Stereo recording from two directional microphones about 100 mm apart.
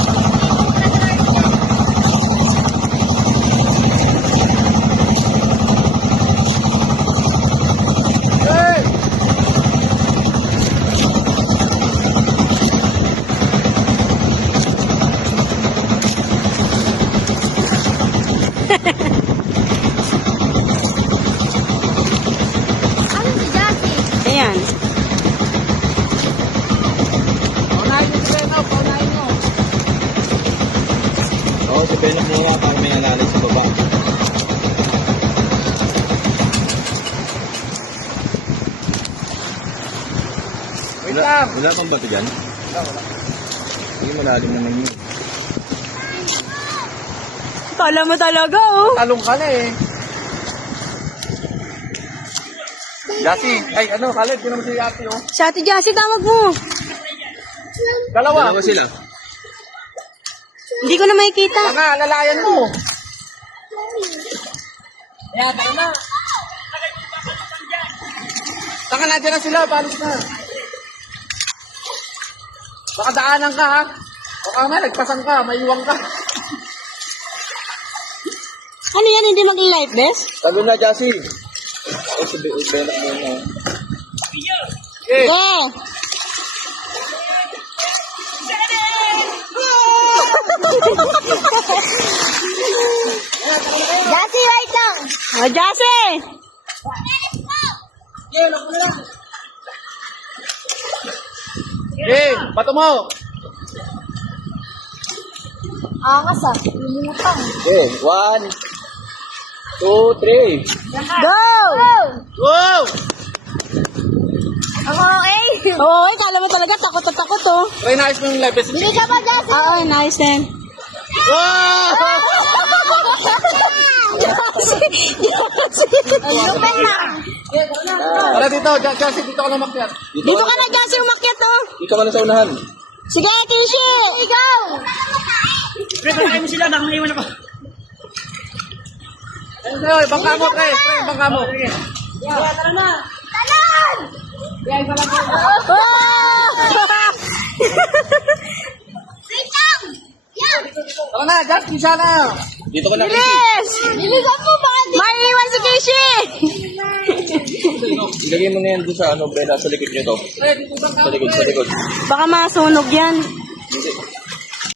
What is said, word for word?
Ayan. Paunahin nyo si Beno, paunahin nyo. Oo, si Beno muna para may alalit sa baba. Wait lang. Wala pang bato dyan? Wala, wala. Hindi malalim naman yun. Kala mo talaga, oh. Talong ka na eh. Jassy, ay ano, Khaled, yun naman si Ate, oh. Si Ate Jassy, tawag mo. Dalawa. Dalawa sila. Hindi ko na makikita. Tanga, lalayan mo. Ayan, tanga na. Tanga na, dyan na sila, balis na. Baka daanan ka, ha. Baka nga, nagpasan ka, may iwang ka. Ano yan, hindi mag-life vest? Sabi na, Jassy. Ako si Benak mo na. Okay. Go! Jassy, right lang! Oh, Jassy! Okay, loko na lang. Okay, bato mo! Angas ah, lumutang. Okay, one, two, three. Go! Go! Ako okay? Oo, okay. Kala mo talaga takot at takot, oh. Try na ayos mo yung live. Hindi ka ba, Jassy? Oo, nice din. Go! Jassy! Jassy! Lupin na! Tara dito, Jassy. Dito ka na umakyat. Dito ka na, Jassy, umakyat, oh. Dito ka na sa unahan. Sige, Tishu! Ikaw! Pre, palakin mo sila. Baka maiwan ako. Ayun sa'yo, ibangka mo, Pre. Pre, ibangka mo. Kaya, tara na. Talan! Kaya, ibangka mo. Wait lang! Yan! Tara na, Jass, kisa na. Dito ka na, Kishi. Bilis! Bilisan mo ba? Maiiwan si Kishi! Ilagay mo na yan doon sa ano, Brenda, sa likod nyo to. Sa likod, sa likod. Baka masunog yan. Hindi.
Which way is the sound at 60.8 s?
Centre (ahead or behind).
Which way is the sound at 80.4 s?
30° right (ahead or behind).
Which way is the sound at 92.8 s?
25° left (ahead or behind).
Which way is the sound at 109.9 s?
50° right (ahead or behind).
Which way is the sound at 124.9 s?
60° left (ahead or behind).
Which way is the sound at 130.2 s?
65° left (ahead or behind).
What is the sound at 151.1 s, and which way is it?
Speech, 35° right (ahead or behind).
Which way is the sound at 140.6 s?
20° left (ahead or behind).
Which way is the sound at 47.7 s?
20° left (ahead or behind).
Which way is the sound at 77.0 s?
Centre (ahead or behind).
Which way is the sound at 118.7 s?
45° left (ahead or behind).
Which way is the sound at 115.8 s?
50° left (ahead or behind).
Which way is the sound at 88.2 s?
Centre (ahead or behind).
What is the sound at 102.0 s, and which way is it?
Speech, centre (ahead or behind).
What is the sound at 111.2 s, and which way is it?
Speech, 30° left (ahead or behind).